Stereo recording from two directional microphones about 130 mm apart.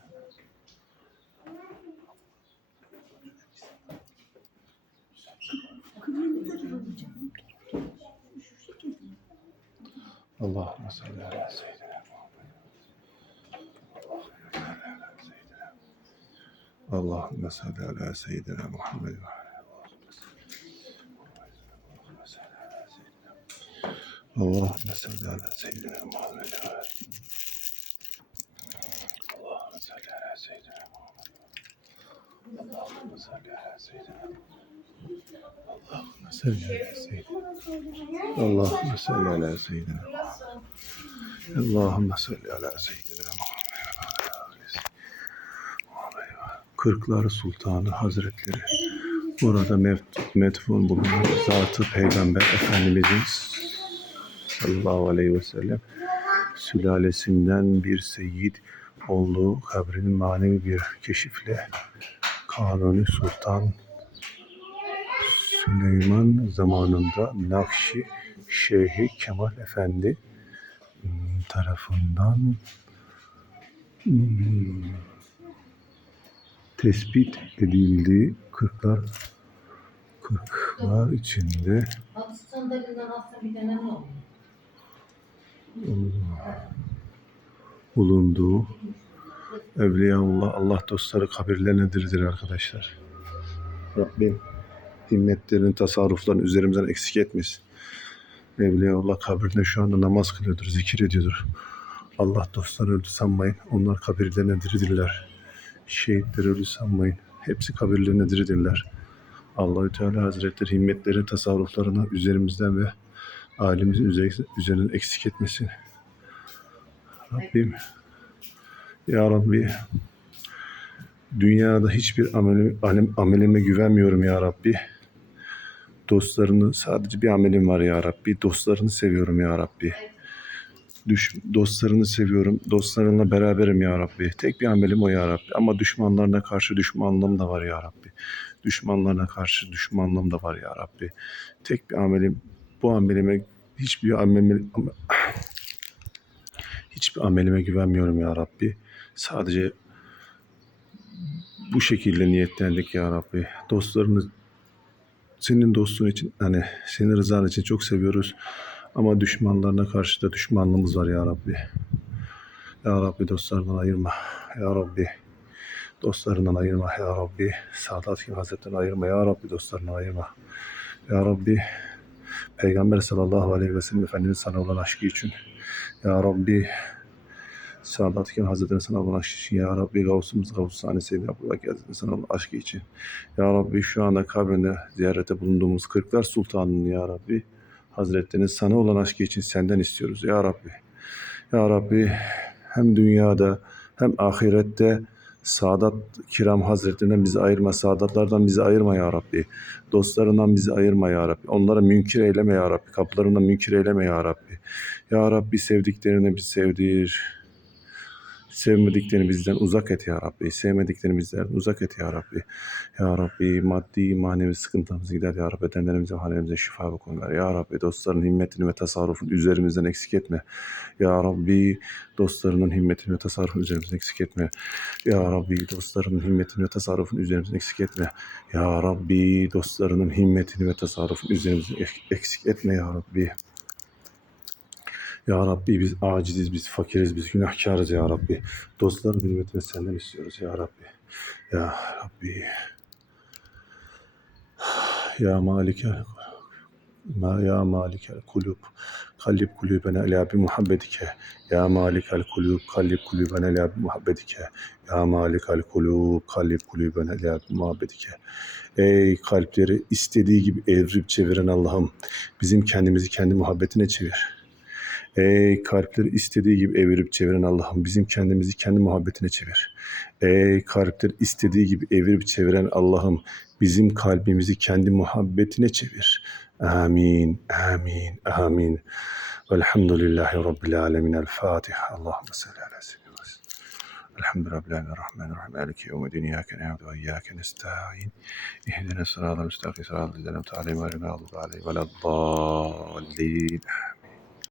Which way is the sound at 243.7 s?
25° right (ahead or behind).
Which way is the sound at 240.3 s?
Centre (ahead or behind).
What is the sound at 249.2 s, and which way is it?
Speech, 30° right (ahead or behind).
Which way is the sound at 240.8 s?
15° right (ahead or behind).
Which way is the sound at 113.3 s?
15° left (ahead or behind).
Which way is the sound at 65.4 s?
15° right (ahead or behind).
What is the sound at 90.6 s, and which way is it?
Speech, 5° left (ahead or behind).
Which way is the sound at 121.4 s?
5° right (ahead or behind).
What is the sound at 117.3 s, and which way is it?
Speech, 5° left (ahead or behind).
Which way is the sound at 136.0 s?
5° right (ahead or behind).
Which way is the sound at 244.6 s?
25° right (ahead or behind).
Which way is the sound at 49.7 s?
Centre (ahead or behind).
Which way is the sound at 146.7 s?
Centre (ahead or behind).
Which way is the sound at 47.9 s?
10° right (ahead or behind).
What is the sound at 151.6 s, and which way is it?
Speech, centre (ahead or behind).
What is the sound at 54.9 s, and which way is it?
Speech, centre (ahead or behind).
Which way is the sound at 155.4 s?
Centre (ahead or behind).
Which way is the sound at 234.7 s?
20° right (ahead or behind).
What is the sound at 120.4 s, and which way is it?
Crow, centre (ahead or behind).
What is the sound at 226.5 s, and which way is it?
Speech, 20° right (ahead or behind).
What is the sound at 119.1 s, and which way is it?
Speech, 5° left (ahead or behind).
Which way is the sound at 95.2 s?
20° left (ahead or behind).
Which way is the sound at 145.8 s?
60° left (ahead or behind).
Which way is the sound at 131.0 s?
5° left (ahead or behind).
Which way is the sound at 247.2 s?
30° right (ahead or behind).